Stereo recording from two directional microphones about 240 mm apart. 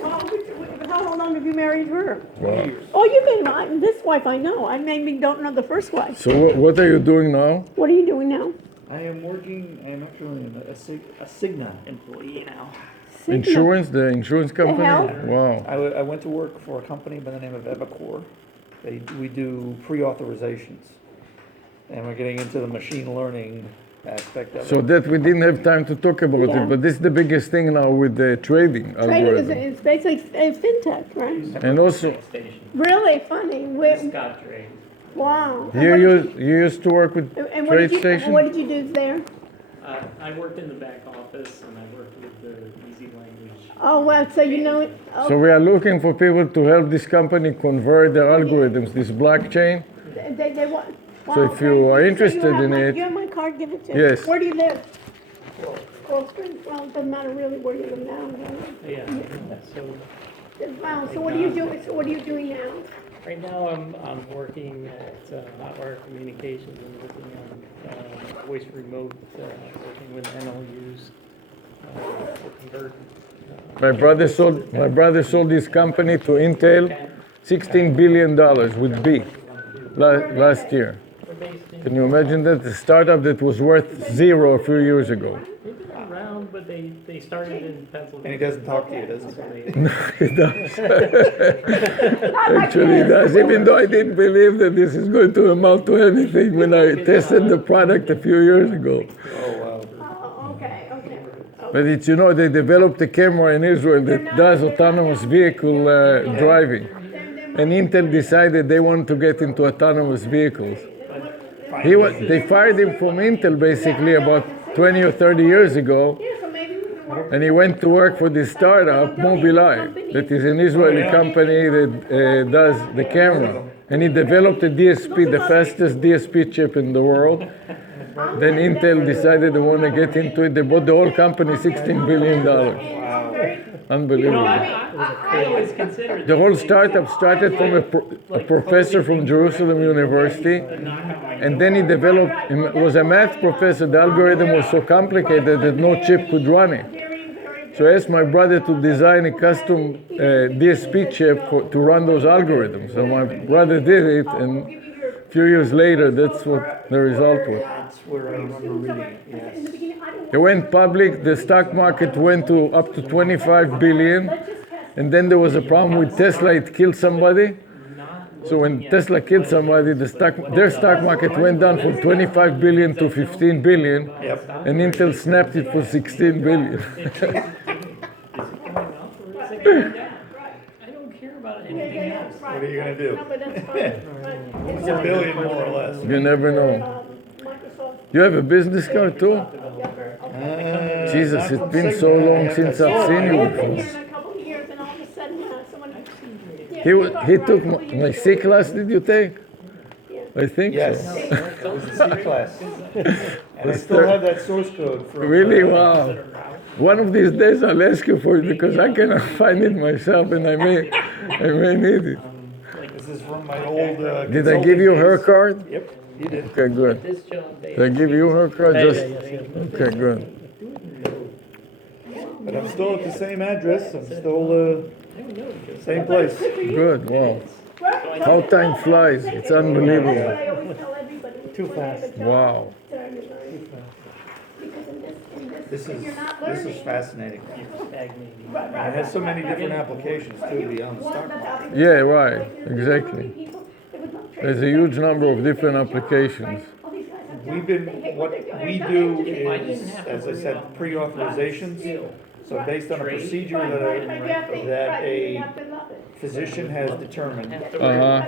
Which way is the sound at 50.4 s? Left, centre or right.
Left.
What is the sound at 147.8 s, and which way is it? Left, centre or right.
A man's voice, left.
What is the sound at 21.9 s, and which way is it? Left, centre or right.
Speech, left.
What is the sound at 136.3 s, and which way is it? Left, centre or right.
Speech, left.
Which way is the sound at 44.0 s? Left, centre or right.
Left.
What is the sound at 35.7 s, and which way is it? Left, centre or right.
Speech, left.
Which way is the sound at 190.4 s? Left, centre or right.
Left.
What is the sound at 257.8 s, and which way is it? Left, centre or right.
A man's voice, left.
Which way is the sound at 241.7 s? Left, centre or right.
Left.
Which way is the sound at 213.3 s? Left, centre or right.
Left.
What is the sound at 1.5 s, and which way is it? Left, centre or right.
Speech, left.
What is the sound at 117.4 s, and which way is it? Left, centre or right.
Speech, left.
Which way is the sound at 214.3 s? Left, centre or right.
Left.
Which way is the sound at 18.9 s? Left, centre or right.
Left.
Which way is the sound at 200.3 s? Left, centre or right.
Left.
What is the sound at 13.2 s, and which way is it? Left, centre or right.
Speech, left.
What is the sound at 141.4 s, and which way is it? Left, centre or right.
A man's voice, left.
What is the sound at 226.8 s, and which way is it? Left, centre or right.
A man's voice, left.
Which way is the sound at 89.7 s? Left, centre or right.
Left.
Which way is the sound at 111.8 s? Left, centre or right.
Left.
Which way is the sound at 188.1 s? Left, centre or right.
Left.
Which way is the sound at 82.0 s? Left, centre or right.
Left.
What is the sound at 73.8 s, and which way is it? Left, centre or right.
Speech, left.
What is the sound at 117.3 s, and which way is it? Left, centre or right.
A man's voice, left.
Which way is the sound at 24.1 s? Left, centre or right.
Left.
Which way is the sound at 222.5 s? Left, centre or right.
Left.